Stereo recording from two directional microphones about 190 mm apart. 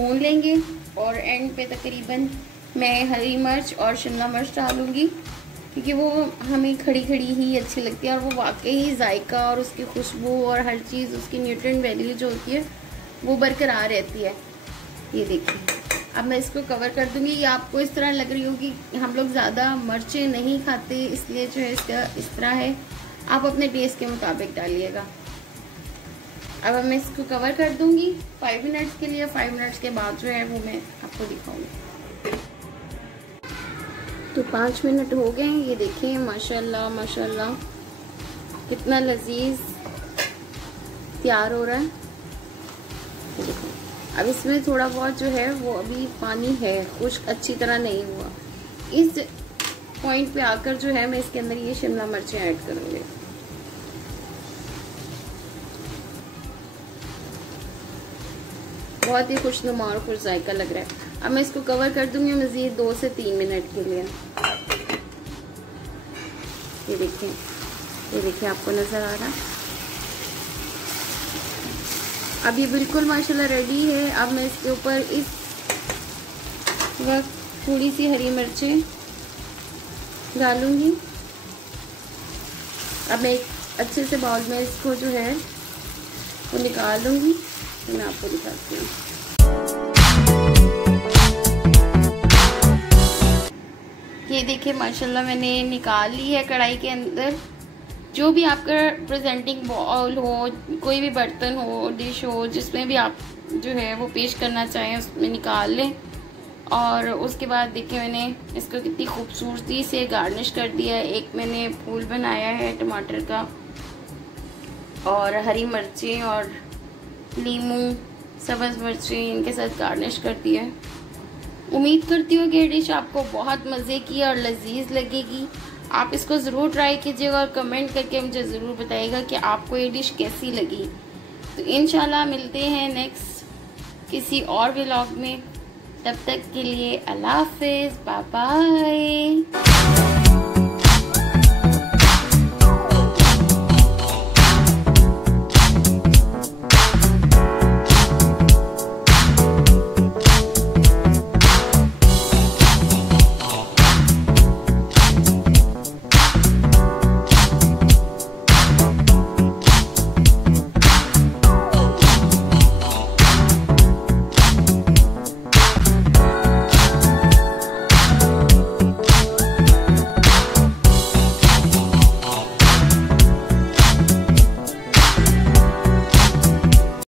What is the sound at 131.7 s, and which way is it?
A woman's voice, 5° right (ahead or behind).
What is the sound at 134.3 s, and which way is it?
Speech, 5° right (ahead or behind).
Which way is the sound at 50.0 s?
25° right (ahead or behind).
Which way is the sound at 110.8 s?
5° right (ahead or behind).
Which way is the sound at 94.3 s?
Centre (ahead or behind).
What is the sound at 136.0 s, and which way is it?
Music, 5° right (ahead or behind).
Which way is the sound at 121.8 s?
Centre (ahead or behind).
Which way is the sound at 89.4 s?
Centre (ahead or behind).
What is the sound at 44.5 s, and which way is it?
A woman's voice, 15° right (ahead or behind).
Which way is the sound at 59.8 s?
20° right (ahead or behind).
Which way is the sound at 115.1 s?
Centre (ahead or behind).